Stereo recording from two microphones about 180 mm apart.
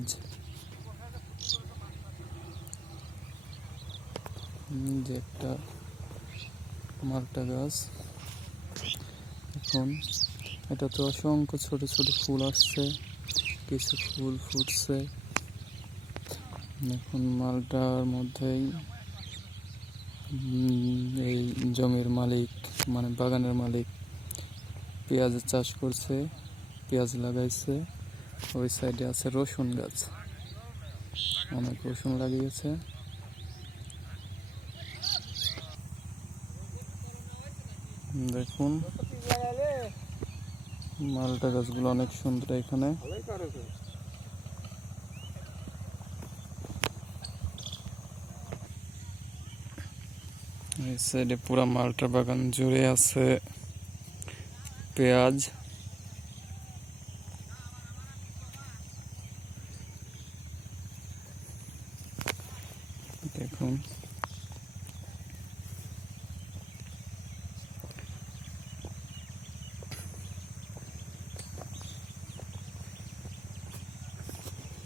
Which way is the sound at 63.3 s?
Centre (ahead or behind).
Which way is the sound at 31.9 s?
30° left (ahead or behind).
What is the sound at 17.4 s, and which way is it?
Speech, 30° left (ahead or behind).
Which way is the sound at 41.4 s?
20° left (ahead or behind).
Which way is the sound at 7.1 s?
25° left (ahead or behind).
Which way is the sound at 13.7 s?
55° left (ahead or behind).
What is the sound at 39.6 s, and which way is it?
Speech, 20° left (ahead or behind).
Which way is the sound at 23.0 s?
30° left (ahead or behind).